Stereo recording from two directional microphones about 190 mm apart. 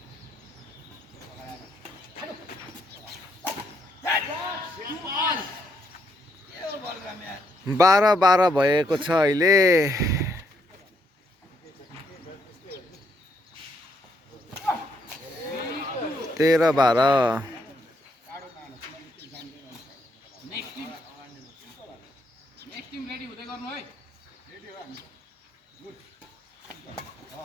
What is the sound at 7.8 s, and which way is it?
Speech, 20° right (ahead or behind).